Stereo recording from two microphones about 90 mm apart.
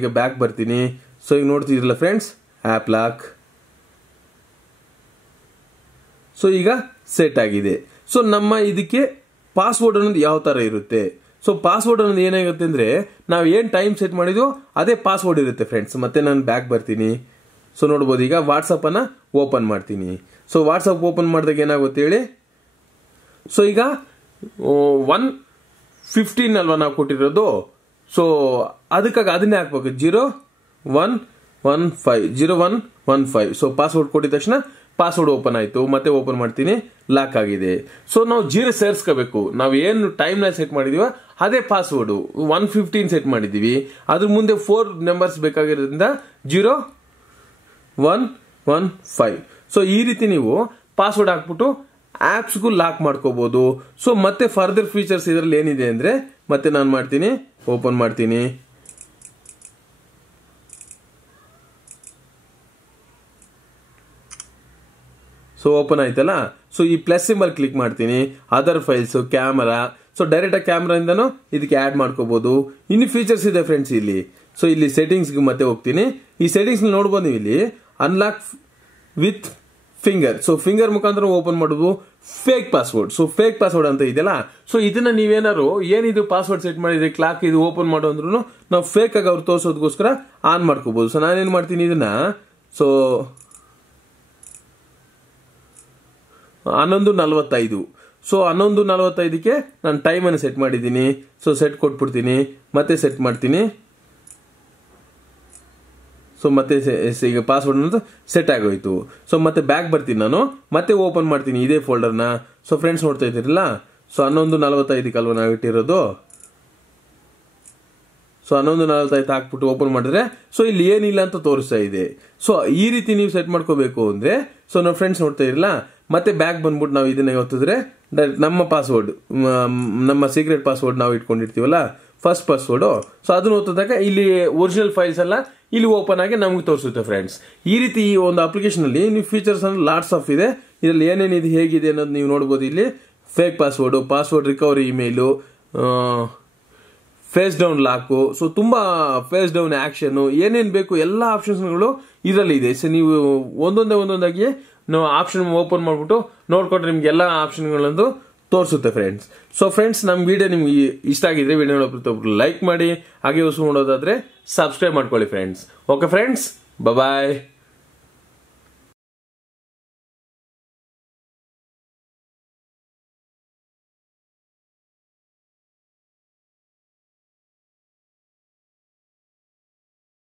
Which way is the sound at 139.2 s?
35° right (ahead or behind).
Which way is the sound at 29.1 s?
5° right (ahead or behind).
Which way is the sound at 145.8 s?
25° right (ahead or behind).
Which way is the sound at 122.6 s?
5° right (ahead or behind).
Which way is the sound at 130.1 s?
25° right (ahead or behind).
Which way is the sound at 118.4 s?
30° right (ahead or behind).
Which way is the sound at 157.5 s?
10° right (ahead or behind).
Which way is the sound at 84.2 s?
5° right (ahead or behind).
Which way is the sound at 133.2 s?
35° right (ahead or behind).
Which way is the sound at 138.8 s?
20° right (ahead or behind).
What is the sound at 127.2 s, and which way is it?
A man's voice, 35° right (ahead or behind).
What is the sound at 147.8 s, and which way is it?
A man's voice, 35° right (ahead or behind).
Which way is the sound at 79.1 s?
50° right (ahead or behind).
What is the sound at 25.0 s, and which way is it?
Speech, 15° right (ahead or behind).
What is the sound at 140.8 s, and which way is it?
A man's voice, 35° right (ahead or behind).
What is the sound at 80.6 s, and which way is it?
A man's voice, 45° right (ahead or behind).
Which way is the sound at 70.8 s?
5° right (ahead or behind).